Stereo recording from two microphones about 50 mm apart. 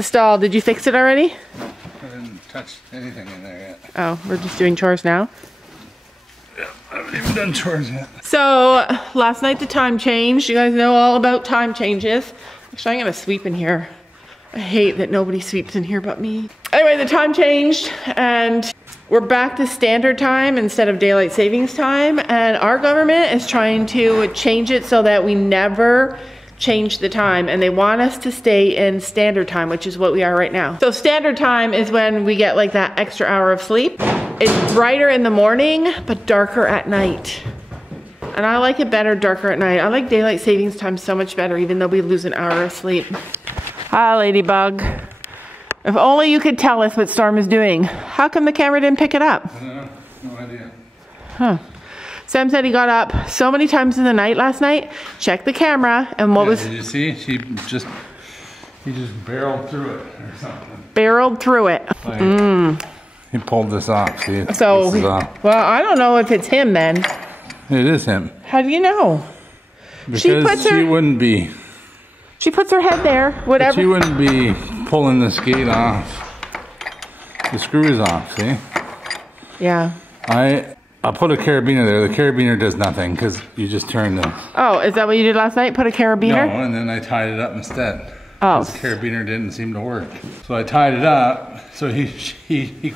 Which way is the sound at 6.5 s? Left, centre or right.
Centre.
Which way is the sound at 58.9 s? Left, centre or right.
Centre.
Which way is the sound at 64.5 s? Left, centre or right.
Centre.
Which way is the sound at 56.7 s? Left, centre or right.
Centre.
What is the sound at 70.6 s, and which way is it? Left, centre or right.
Speech, right.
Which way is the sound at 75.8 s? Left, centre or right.
Centre.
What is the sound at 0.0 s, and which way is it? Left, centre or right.
Speech, centre.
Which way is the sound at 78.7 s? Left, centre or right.
Centre.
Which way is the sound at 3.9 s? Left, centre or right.
Centre.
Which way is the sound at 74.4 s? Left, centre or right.
Right.